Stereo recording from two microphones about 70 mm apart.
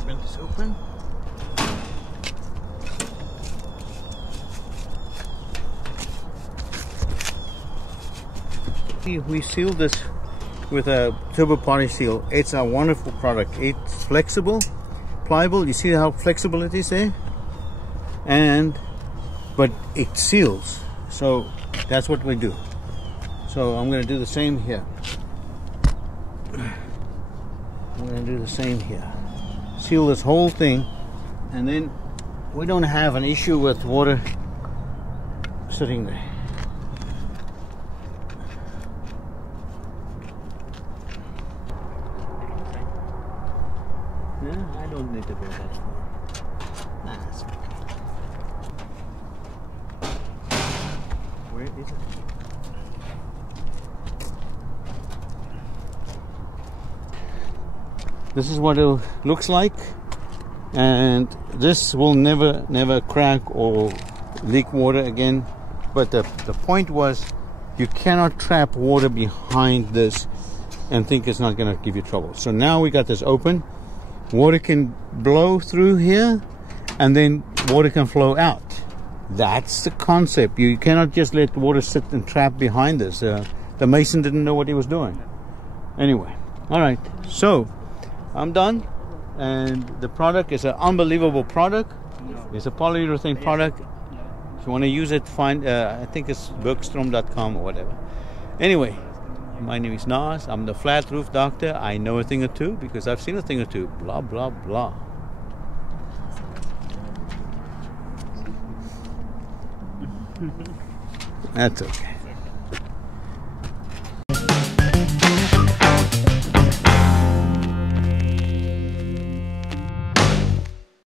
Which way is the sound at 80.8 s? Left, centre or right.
Right.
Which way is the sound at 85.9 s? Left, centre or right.
Right.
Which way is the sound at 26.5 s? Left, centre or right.
Left.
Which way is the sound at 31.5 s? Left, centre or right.
Centre.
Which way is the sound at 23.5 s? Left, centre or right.
Left.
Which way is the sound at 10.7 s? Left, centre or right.
Left.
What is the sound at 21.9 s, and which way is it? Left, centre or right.
Speech, left.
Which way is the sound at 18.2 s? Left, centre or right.
Left.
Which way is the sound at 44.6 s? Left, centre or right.
Centre.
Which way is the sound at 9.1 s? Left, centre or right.
Centre.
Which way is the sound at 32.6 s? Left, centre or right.
Left.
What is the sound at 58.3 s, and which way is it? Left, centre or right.
Speech, right.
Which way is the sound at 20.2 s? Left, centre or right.
Left.